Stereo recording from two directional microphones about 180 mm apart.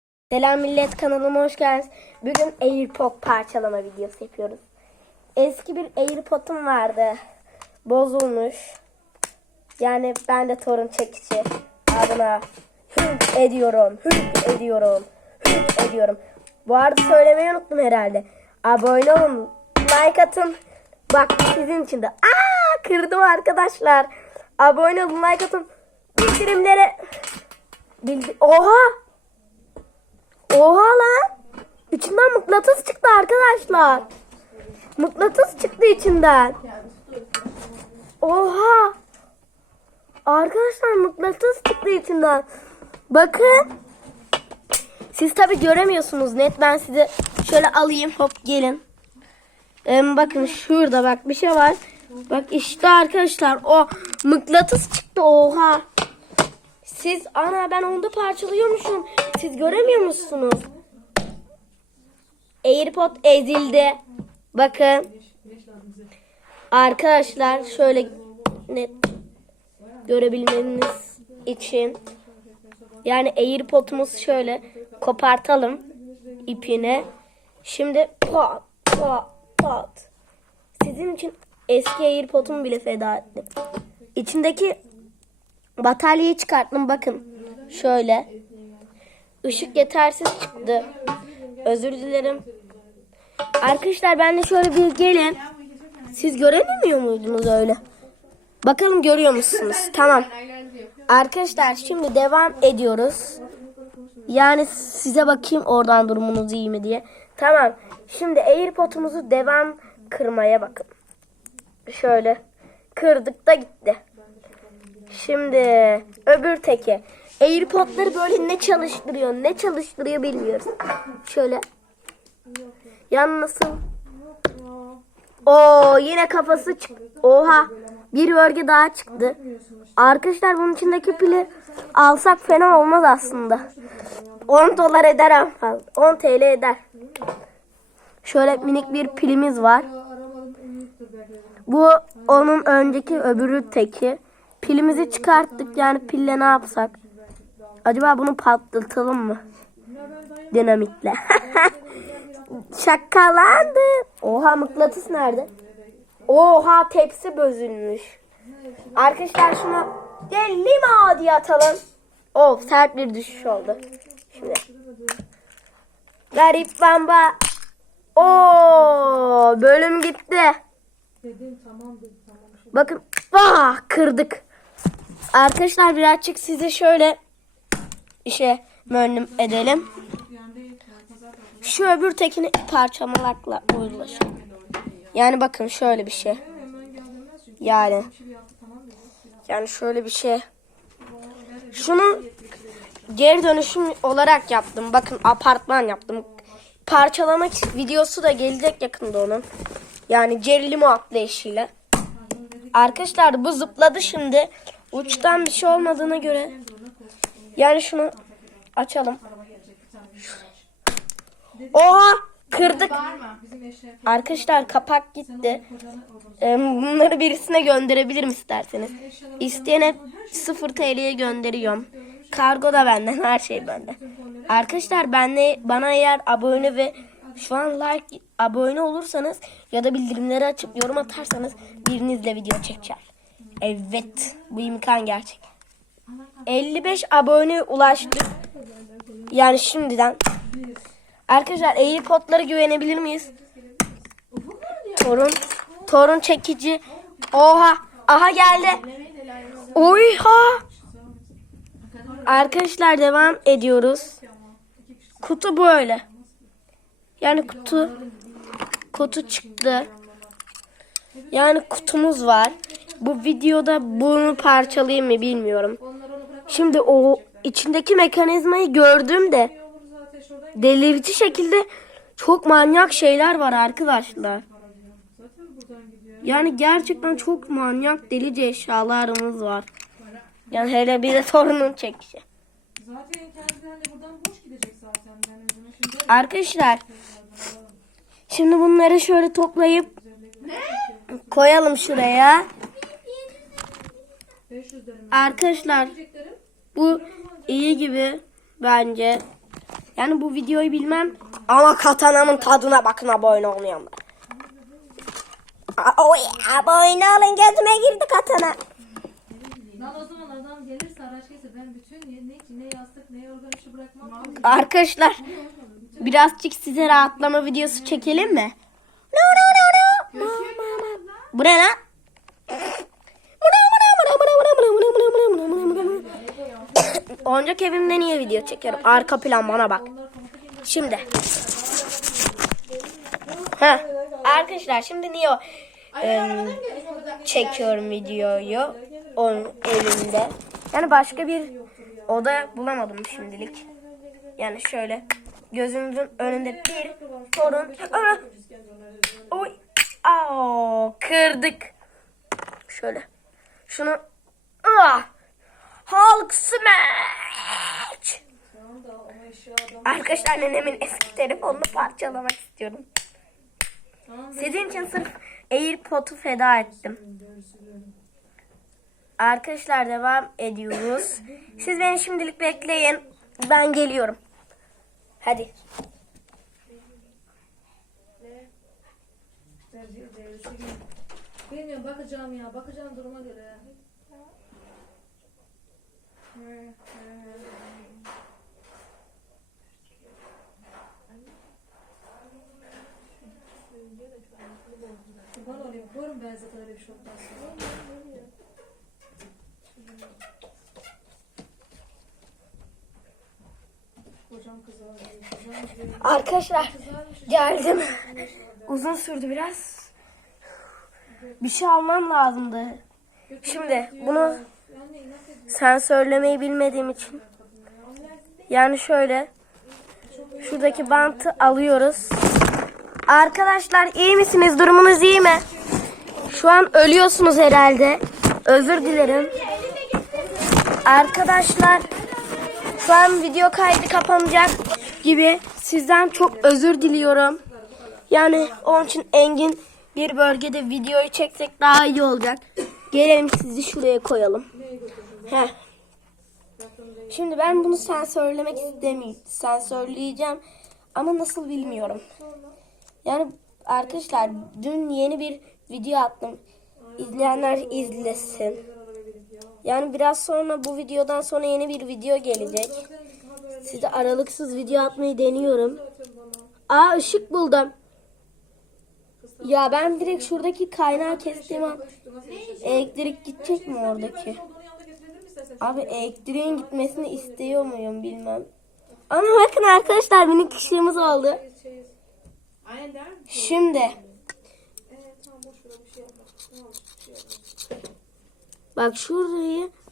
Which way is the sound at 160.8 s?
Centre (ahead or behind).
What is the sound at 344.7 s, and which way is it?
Clapping, centre (ahead or behind).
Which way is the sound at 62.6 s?
5° right (ahead or behind).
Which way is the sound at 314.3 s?
Centre (ahead or behind).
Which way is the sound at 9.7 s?
5° right (ahead or behind).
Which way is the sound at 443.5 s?
Centre (ahead or behind).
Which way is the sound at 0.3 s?
15° left (ahead or behind).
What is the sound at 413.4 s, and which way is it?
A woman's voice, centre (ahead or behind).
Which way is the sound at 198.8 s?
5° right (ahead or behind).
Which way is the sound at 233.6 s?
20° left (ahead or behind).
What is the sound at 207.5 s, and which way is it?
A woman's voice, 10° left (ahead or behind).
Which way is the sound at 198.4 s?
15° left (ahead or behind).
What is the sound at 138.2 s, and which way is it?
A woman's voice, centre (ahead or behind).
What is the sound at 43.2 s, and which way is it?
Speech, 25° left (ahead or behind).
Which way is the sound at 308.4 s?
20° left (ahead or behind).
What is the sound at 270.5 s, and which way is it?
Speech, 10° left (ahead or behind).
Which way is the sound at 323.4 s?
30° left (ahead or behind).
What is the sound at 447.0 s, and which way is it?
A woman's voice, 5° right (ahead or behind).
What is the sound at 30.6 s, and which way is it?
Speech, 5° right (ahead or behind).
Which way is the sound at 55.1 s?
20° right (ahead or behind).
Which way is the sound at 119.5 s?
Centre (ahead or behind).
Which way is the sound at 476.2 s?
Centre (ahead or behind).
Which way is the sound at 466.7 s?
5° right (ahead or behind).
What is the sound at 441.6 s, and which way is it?
A woman's voice, 10° left (ahead or behind).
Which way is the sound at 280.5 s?
Centre (ahead or behind).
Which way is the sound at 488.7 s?
Centre (ahead or behind).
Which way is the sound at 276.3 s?
10° left (ahead or behind).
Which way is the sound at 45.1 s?
5° left (ahead or behind).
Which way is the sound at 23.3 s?
5° left (ahead or behind).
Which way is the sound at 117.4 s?
5° right (ahead or behind).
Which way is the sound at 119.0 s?
15° left (ahead or behind).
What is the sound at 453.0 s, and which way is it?
A woman's voice, centre (ahead or behind).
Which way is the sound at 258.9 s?
5° left (ahead or behind).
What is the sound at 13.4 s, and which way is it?
Speech, 5° left (ahead or behind).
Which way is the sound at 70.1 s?
5° right (ahead or behind).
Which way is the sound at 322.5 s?
5° left (ahead or behind).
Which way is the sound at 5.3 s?
20° right (ahead or behind).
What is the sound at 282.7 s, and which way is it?
Speech, 35° right (ahead or behind).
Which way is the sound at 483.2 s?
Centre (ahead or behind).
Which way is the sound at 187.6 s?
15° left (ahead or behind).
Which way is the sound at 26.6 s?
5° left (ahead or behind).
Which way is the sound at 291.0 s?
15° right (ahead or behind).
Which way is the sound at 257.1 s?
10° left (ahead or behind).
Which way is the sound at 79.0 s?
10° right (ahead or behind).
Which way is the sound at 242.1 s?
5° left (ahead or behind).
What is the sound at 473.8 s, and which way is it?
A woman's voice, 5° left (ahead or behind).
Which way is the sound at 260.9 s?
20° left (ahead or behind).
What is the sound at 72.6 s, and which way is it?
A woman's voice, 5° right (ahead or behind).